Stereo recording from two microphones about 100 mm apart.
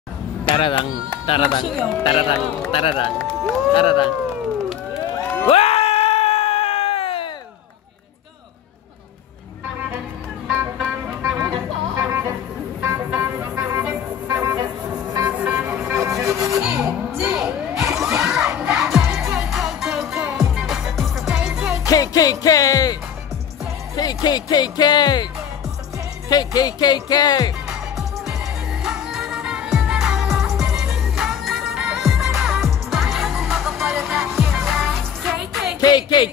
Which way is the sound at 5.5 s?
85° left.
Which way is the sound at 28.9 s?
5° right (ahead or behind).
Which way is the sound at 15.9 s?
30° right (ahead or behind).